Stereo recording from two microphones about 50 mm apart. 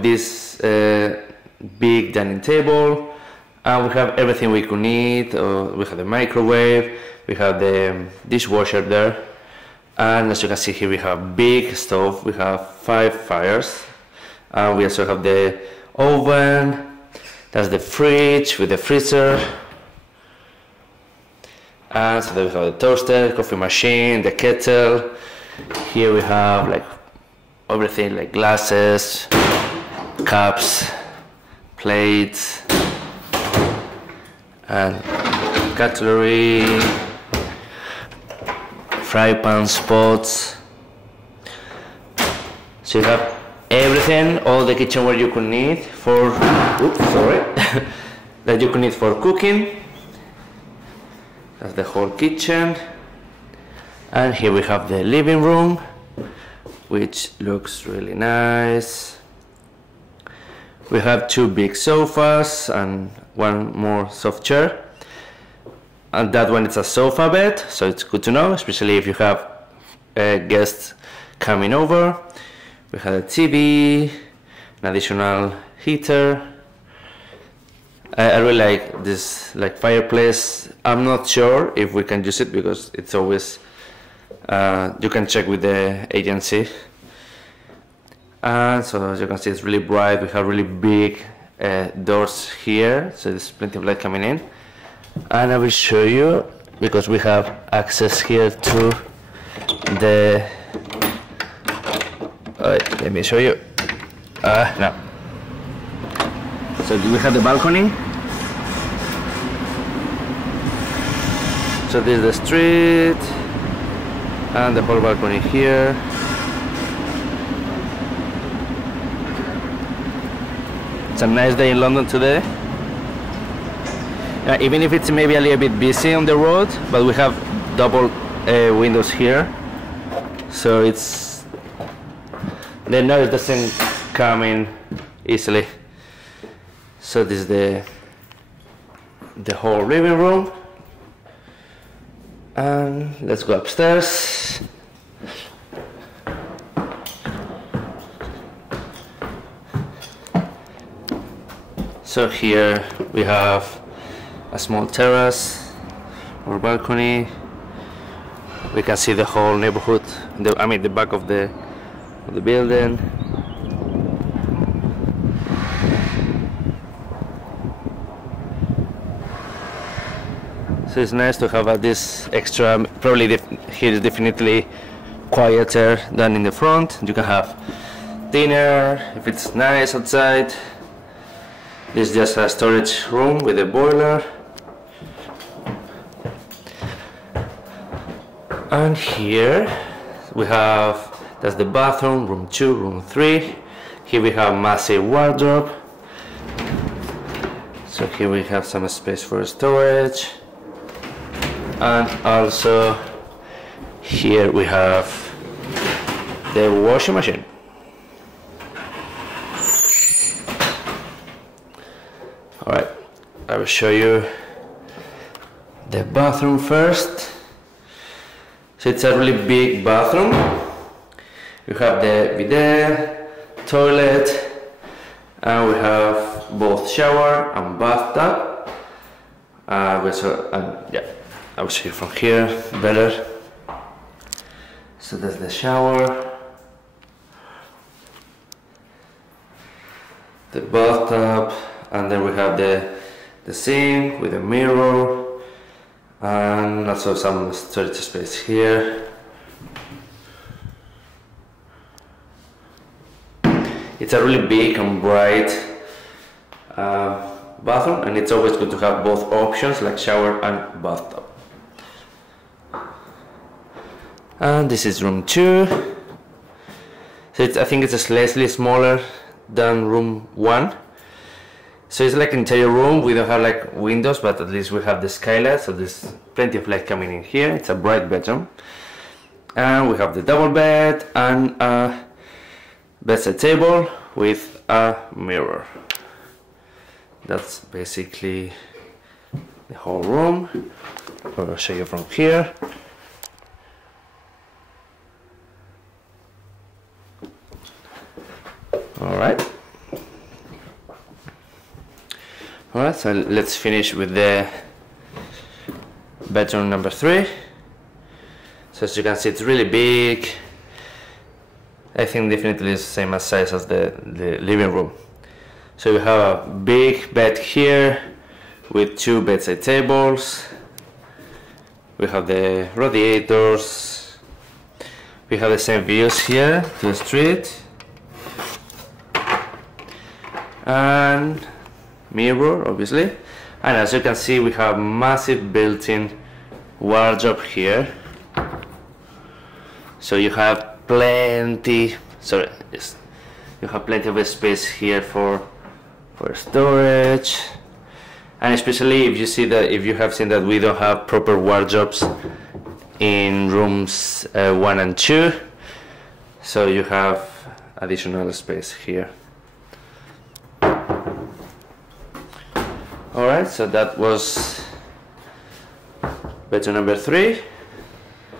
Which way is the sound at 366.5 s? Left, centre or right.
Centre.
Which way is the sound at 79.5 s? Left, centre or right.
Centre.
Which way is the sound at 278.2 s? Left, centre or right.
Right.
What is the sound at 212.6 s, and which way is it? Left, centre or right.
Burping, centre.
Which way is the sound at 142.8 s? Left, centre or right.
Centre.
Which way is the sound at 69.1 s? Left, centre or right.
Centre.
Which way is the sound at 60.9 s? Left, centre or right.
Centre.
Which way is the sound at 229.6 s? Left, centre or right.
Centre.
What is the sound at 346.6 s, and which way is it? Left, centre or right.
Speech, centre.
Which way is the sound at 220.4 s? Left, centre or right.
Centre.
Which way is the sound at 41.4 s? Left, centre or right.
Centre.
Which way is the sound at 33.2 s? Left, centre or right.
Right.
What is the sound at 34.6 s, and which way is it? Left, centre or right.
Speech, centre.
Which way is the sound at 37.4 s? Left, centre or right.
Centre.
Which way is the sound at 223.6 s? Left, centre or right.
Centre.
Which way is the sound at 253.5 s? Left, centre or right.
Centre.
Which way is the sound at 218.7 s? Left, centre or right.
Centre.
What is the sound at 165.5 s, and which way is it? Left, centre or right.
Vehicle, right.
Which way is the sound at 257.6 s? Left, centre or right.
Centre.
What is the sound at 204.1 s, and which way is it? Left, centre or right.
Drawer open or close, centre.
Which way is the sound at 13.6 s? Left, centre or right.
Centre.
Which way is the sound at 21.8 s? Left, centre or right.
Centre.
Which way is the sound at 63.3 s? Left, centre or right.
Centre.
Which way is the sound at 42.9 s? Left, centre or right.
Centre.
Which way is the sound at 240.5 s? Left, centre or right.
Centre.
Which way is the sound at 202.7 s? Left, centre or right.
Centre.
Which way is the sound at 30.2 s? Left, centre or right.
Centre.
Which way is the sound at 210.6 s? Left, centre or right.
Centre.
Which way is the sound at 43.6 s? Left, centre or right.
Centre.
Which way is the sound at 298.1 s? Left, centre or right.
Left.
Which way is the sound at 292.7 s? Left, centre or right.
Centre.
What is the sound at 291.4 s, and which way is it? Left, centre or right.
Speech, centre.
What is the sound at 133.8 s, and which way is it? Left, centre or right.
Hammer, right.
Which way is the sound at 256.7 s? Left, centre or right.
Centre.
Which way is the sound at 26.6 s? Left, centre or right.
Centre.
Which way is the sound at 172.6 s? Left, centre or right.
Centre.